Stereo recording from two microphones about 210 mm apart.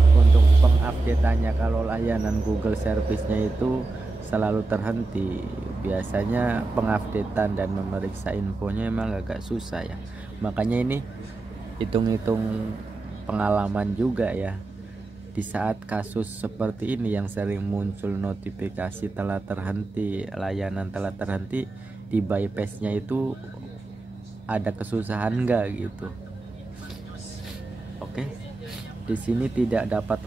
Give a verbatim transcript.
untuk pengupdateannya. Kalau layanan Google Service-nya itu selalu terhenti, biasanya pengupdatean dan memeriksa infonya emang agak susah ya. Makanya ini hitung-hitung pengalaman juga ya. Di saat kasus seperti ini yang sering muncul notifikasi telah terhenti, layanan telah terhenti, di bypass-nya itu ada kesusahan enggak gitu. Oke, di sini tidak dapat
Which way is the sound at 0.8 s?
10° right (ahead or behind).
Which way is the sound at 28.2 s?
5° right (ahead or behind).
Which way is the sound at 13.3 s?
5° right (ahead or behind).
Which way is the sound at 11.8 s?
25° right (ahead or behind).